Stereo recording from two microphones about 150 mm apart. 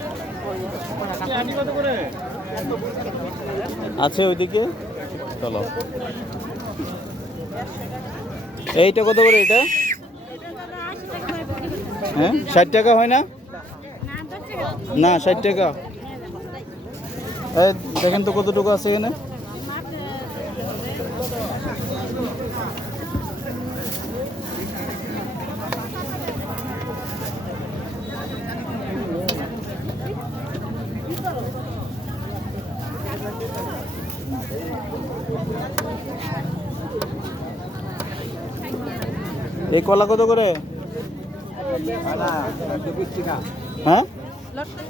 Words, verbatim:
আছে ওইদিকে, চলো। এইটা কত করে? এটা হ্যাঁ ষাট টাকা হয় না? না ষাট টাকা। দেখেন তো কতটুকু আছে এখানে। এই কলা কত করে? হ্যাঁ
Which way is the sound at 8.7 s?
40° left (ahead or behind).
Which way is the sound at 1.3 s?
30° right (ahead or behind).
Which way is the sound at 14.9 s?
50° left (ahead or behind).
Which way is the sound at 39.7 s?
35° left (ahead or behind).